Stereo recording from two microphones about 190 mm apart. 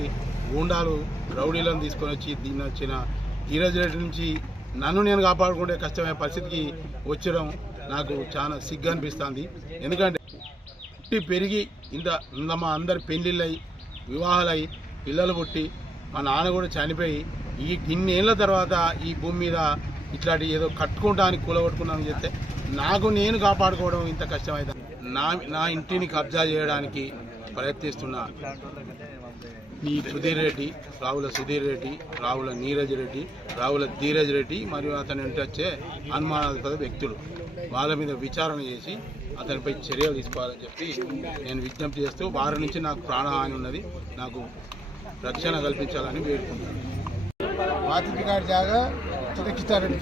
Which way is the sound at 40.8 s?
35° right (ahead or behind).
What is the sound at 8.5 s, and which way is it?
A man's voice, 25° right (ahead or behind).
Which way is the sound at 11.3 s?
25° right (ahead or behind).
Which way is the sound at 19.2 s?
25° right (ahead or behind).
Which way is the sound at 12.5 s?
5° right (ahead or behind).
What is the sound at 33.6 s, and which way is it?
Speech, centre (ahead or behind).